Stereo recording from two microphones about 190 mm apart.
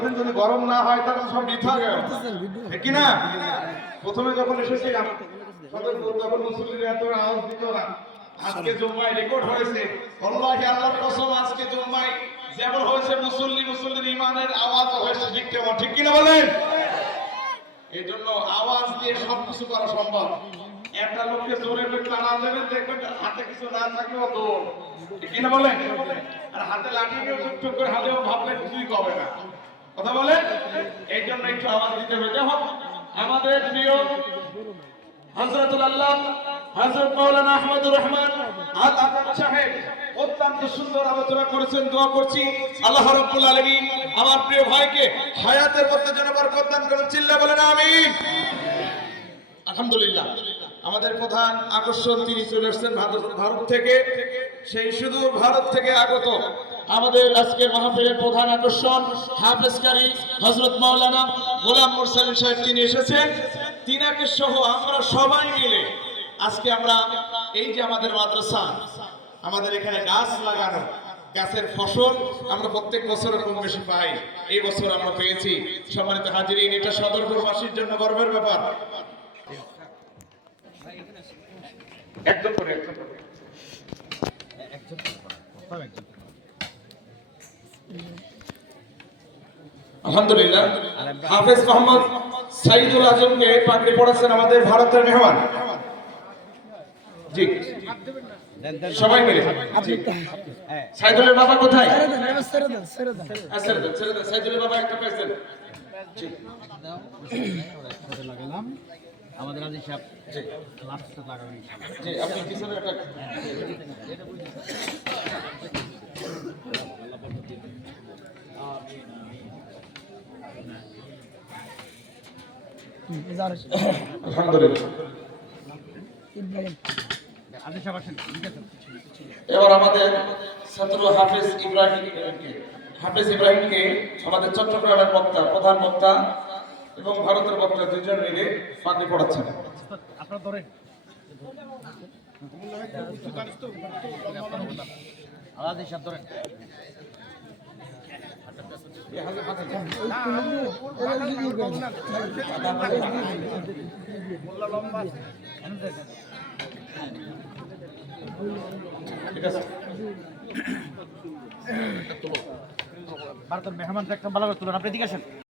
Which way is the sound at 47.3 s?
55° left (ahead or behind).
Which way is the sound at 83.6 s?
10° right (ahead or behind).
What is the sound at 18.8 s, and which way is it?
A man's voice, 10° left (ahead or behind).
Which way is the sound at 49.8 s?
45° left (ahead or behind).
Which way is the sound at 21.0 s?
35° left (ahead or behind).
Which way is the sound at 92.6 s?
30° left (ahead or behind).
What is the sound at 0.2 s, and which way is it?
A man's voice, 10° right (ahead or behind).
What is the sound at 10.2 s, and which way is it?
A man's voice, 20° left (ahead or behind).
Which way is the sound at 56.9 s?
45° left (ahead or behind).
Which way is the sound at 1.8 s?
25° right (ahead or behind).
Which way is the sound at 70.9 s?
40° left (ahead or behind).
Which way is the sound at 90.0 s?
25° left (ahead or behind).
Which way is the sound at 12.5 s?
35° left (ahead or behind).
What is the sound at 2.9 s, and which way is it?
A man's voice, 10° left (ahead or behind).